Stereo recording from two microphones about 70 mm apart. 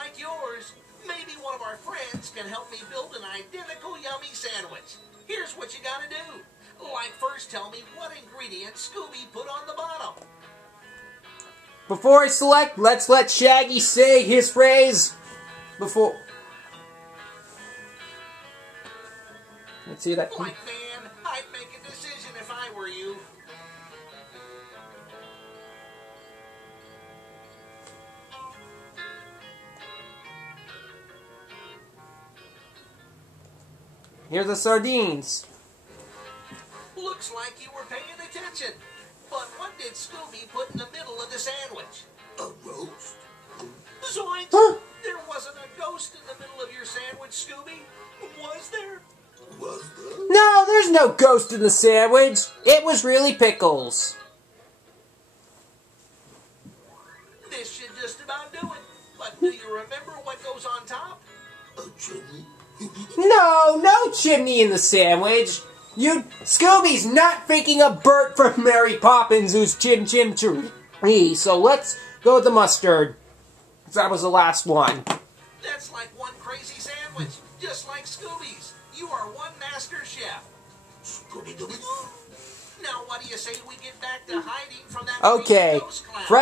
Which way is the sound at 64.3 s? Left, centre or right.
Left.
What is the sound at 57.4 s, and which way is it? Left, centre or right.
Music, centre.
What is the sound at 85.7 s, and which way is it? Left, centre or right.
Speech, centre.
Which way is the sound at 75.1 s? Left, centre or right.
Centre.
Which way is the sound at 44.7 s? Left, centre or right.
Centre.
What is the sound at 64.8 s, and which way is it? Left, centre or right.
Speech, left.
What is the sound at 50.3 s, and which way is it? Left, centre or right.
Speech, left.